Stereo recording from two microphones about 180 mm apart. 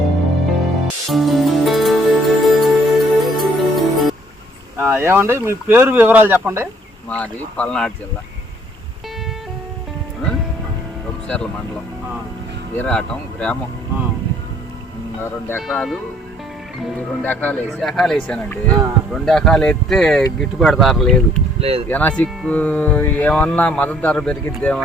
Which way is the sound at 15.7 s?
Centre (ahead or behind).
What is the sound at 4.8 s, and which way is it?
Speech, 10° right (ahead or behind).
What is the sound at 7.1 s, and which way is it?
Speech, 10° left (ahead or behind).